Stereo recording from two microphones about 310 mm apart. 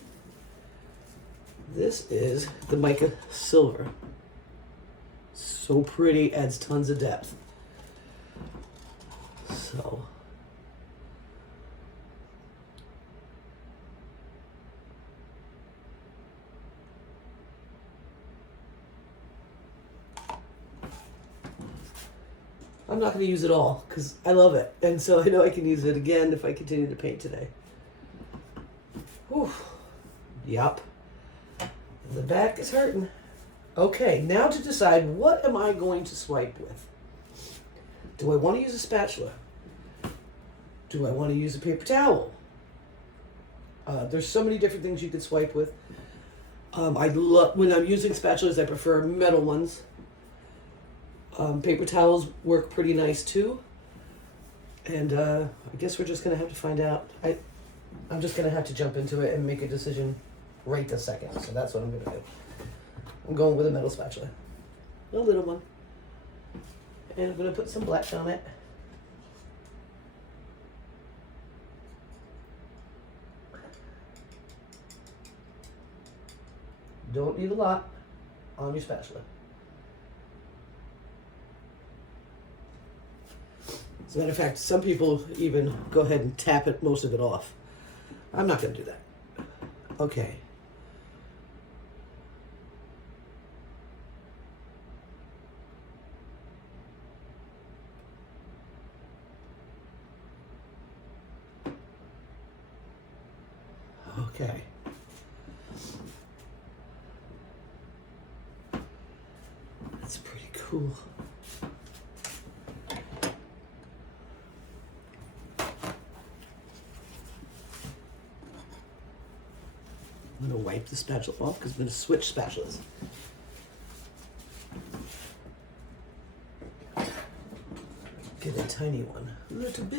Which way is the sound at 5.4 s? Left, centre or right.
Left.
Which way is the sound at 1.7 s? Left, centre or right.
Left.